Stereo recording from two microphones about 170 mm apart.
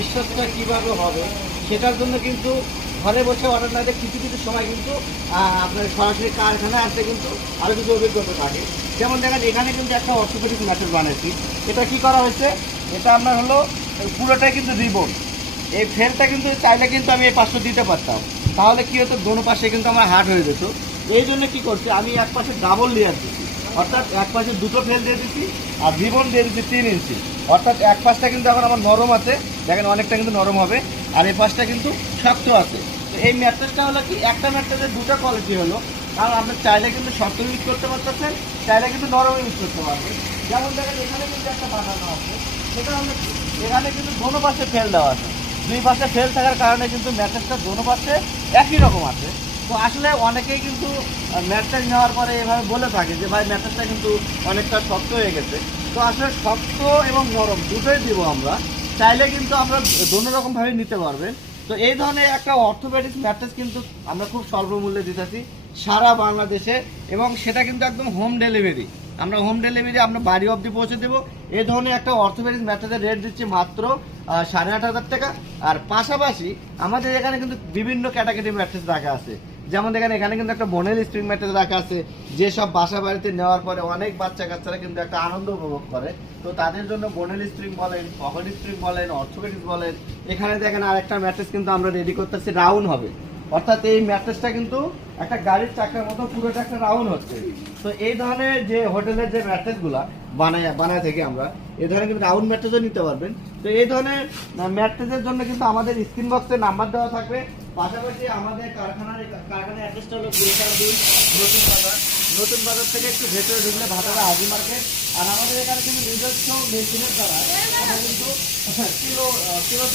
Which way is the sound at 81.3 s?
20° left (ahead or behind).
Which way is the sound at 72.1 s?
35° right (ahead or behind).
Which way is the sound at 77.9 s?
Centre (ahead or behind).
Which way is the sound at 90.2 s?
25° right (ahead or behind).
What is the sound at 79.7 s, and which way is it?
Speech, 5° right (ahead or behind).